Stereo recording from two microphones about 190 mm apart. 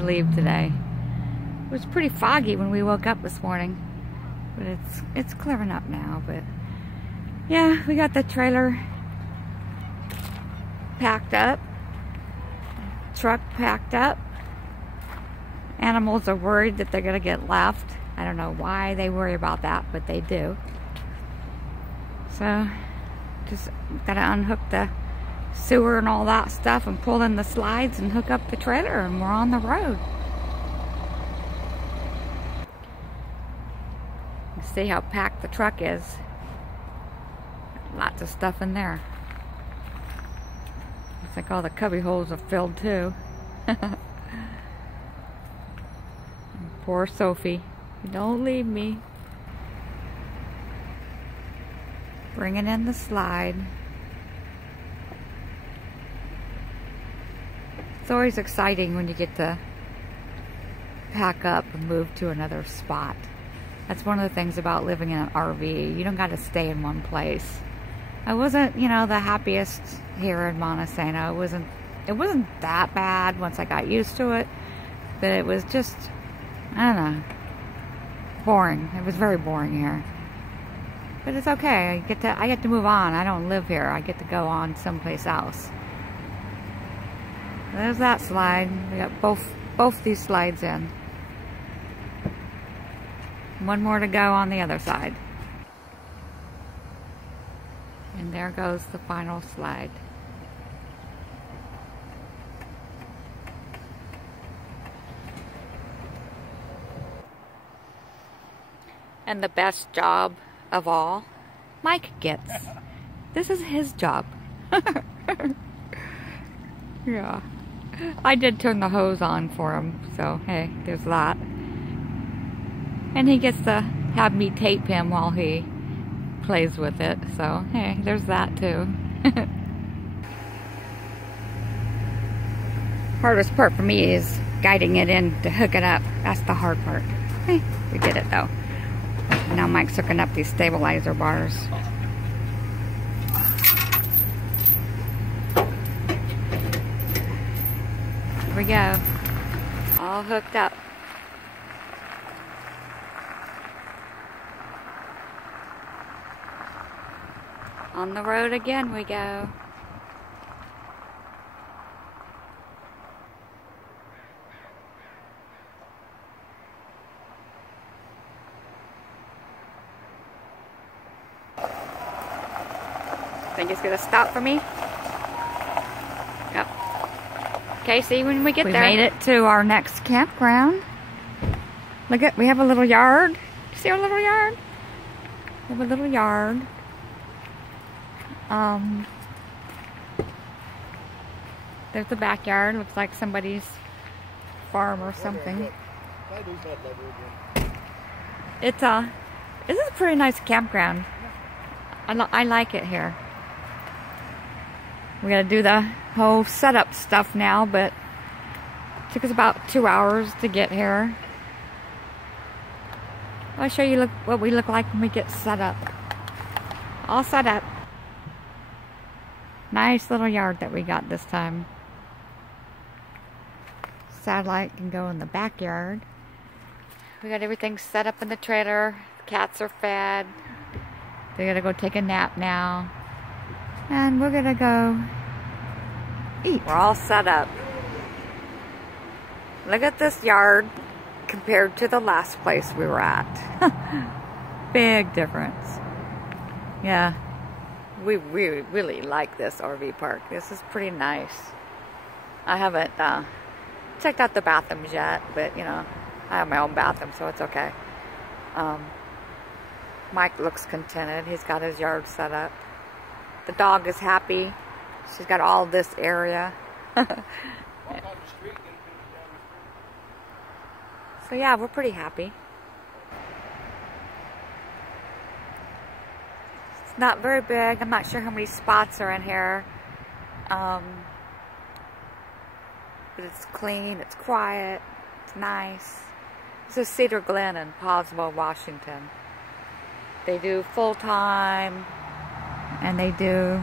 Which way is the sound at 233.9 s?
15° right (ahead or behind).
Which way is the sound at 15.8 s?
10° right (ahead or behind).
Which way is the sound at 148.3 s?
Centre (ahead or behind).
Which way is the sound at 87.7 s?
15° right (ahead or behind).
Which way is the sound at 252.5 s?
10° right (ahead or behind).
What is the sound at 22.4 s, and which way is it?
Speech, 5° right (ahead or behind).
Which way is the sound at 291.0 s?
10° right (ahead or behind).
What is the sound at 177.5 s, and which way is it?
Speech, centre (ahead or behind).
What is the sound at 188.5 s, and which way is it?
Speech, 15° right (ahead or behind).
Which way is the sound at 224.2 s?
15° right (ahead or behind).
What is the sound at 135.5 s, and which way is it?
Speech, 5° right (ahead or behind).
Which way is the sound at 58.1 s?
15° right (ahead or behind).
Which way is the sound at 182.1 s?
15° right (ahead or behind).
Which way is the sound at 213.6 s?
Centre (ahead or behind).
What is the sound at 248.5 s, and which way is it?
Speech, 5° right (ahead or behind).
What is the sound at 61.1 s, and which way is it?
Speech, 15° right (ahead or behind).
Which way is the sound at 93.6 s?
Centre (ahead or behind).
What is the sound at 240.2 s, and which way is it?
Speech, 10° right (ahead or behind).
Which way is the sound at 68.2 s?
10° right (ahead or behind).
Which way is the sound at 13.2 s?
10° right (ahead or behind).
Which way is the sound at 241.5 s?
15° right (ahead or behind).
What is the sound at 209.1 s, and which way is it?
Speech, centre (ahead or behind).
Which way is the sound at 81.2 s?
15° right (ahead or behind).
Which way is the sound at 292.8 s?
10° right (ahead or behind).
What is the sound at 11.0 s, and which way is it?
Speech, 10° right (ahead or behind).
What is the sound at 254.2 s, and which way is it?
Speech, 10° right (ahead or behind).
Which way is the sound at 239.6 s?
Centre (ahead or behind).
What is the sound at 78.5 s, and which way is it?
Speech, 10° right (ahead or behind).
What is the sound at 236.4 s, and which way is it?
Speech, 15° right (ahead or behind).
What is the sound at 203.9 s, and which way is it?
Vehicle, centre (ahead or behind).